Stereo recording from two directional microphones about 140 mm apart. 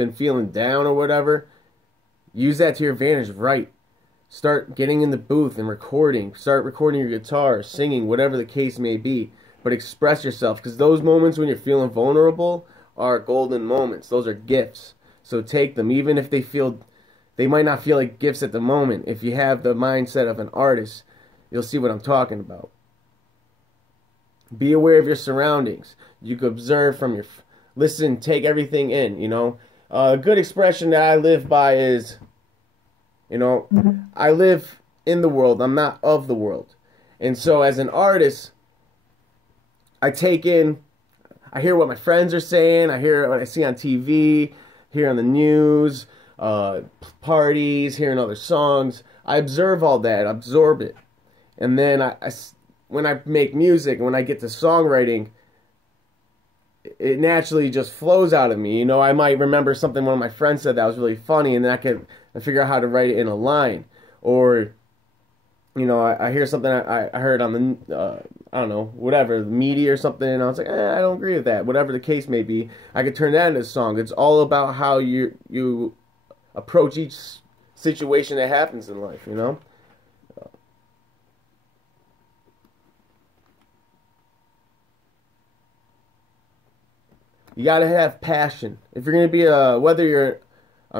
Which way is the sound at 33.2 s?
30° right (ahead or behind).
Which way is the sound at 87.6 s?
30° right (ahead or behind).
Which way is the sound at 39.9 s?
25° right (ahead or behind).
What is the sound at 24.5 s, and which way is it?
Speech, 30° right (ahead or behind).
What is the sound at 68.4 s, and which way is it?
Speech, 30° right (ahead or behind).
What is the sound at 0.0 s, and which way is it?
Speech, 30° right (ahead or behind).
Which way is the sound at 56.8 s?
25° right (ahead or behind).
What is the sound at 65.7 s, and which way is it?
Speech, 25° right (ahead or behind).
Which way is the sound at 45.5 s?
25° right (ahead or behind).